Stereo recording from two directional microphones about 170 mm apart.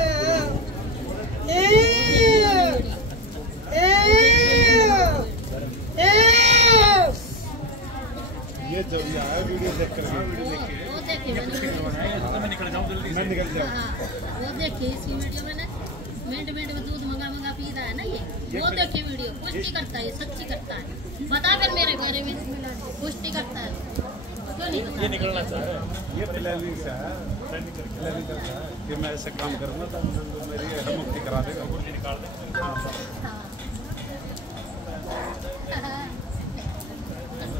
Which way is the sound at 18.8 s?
90° right.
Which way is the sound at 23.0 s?
20° right (ahead or behind).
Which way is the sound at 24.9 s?
35° right (ahead or behind).